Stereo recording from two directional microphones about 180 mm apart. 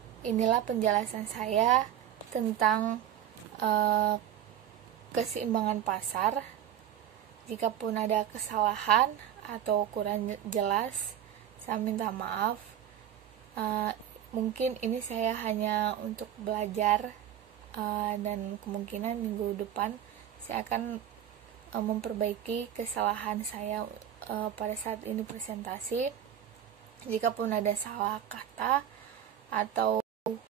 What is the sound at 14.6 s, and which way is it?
A woman's voice, 40° right (ahead or behind).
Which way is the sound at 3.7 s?
50° right (ahead or behind).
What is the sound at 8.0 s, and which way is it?
A woman's voice, 45° right (ahead or behind).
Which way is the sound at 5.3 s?
40° right (ahead or behind).